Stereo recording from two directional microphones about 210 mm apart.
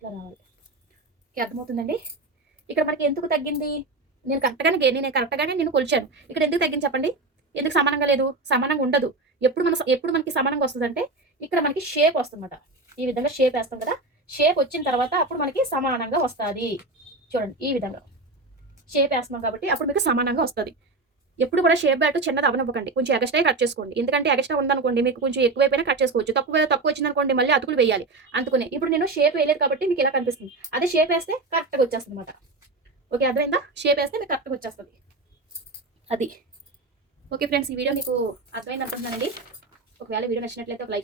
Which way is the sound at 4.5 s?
55° right (ahead or behind).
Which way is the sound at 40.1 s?
55° right (ahead or behind).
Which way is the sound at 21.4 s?
60° right (ahead or behind).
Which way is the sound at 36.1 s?
35° right (ahead or behind).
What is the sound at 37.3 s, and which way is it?
A woman's voice, 45° right (ahead or behind).